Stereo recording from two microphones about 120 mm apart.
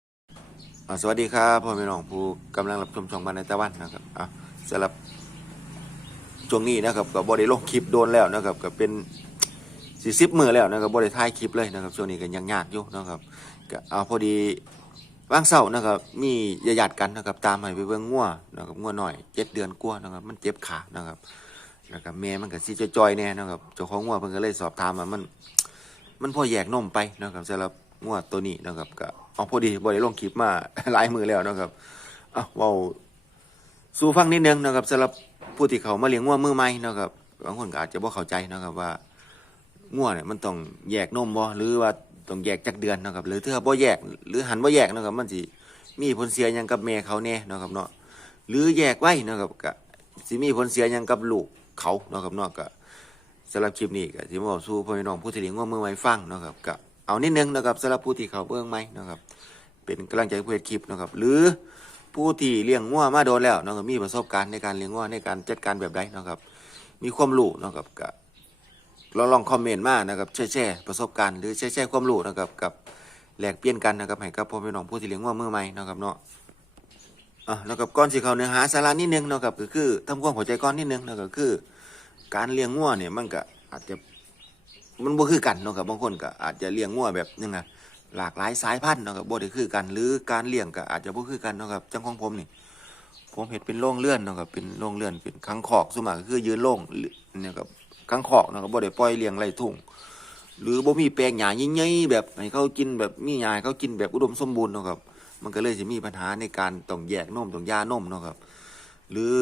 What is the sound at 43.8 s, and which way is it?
Speech, centre (ahead or behind).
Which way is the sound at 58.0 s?
10° right (ahead or behind).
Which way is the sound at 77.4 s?
10° left (ahead or behind).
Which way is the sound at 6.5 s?
Centre (ahead or behind).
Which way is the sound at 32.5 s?
25° left (ahead or behind).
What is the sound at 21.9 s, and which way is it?
A man's voice, 10° left (ahead or behind).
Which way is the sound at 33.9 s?
15° left (ahead or behind).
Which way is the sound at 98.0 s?
15° left (ahead or behind).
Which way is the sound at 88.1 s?
5° left (ahead or behind).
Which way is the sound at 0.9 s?
Centre (ahead or behind).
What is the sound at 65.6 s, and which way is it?
A man's voice, centre (ahead or behind).